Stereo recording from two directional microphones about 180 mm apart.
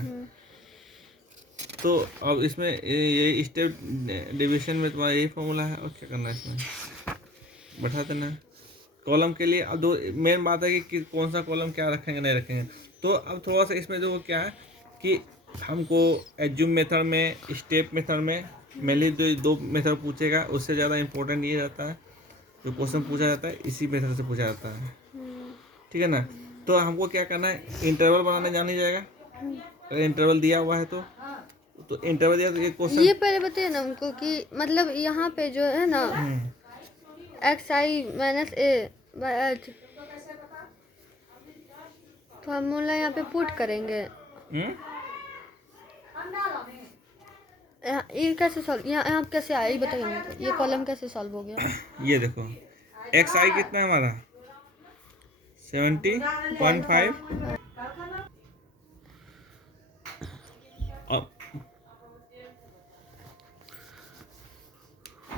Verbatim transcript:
तो अब इसमें ये स्टेप डिवीजन में तुम्हारा यही फॉर्मूला है। और क्या करना है इसमें, बैठा देना कॉलम के लिए। अब दो मेन बात है कि कौन सा कॉलम क्या रखेंगे नहीं रखेंगे। तो अब थोड़ा सा इसमें जो क्या है कि हमको एज्यूम मेथड में, स्टेप मेथड में मेनली दो दो मेथड पूछेगा। उससे ज़्यादा इम्पोर्टेंट ये रहता है जो क्वेश्चन पूछा जाता है इसी मेथड से पूछा जाता है, ठीक है ना। तो हमको क्या करना है, इंटरवल बनाने जानी जाएगा। अगर इंटरवल दिया हुआ है तो तो इंटरवल दिया तो ये क्वेश्चन ये पहले बताइए ना हमको कि मतलब यहाँ पे जो है ना x I minus A by H formula यहाँ पे पुट करेंगे। ये कैसे सॉल्व, यहाँ यहाँ कैसे आया ये बताइए मुझे, ये कॉलम कैसे सॉल्व हो गया। ये देखो एक्स आई कितना है हमारा सेवेंटी पॉइंट फाइव और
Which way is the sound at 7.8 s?
55° right (ahead or behind).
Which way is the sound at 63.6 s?
Centre (ahead or behind).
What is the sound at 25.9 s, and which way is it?
Speech, 50° right (ahead or behind).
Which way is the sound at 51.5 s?
55° right (ahead or behind).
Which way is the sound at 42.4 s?
5° right (ahead or behind).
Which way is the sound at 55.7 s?
55° right (ahead or behind).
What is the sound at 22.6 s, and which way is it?
Speech, 55° right (ahead or behind).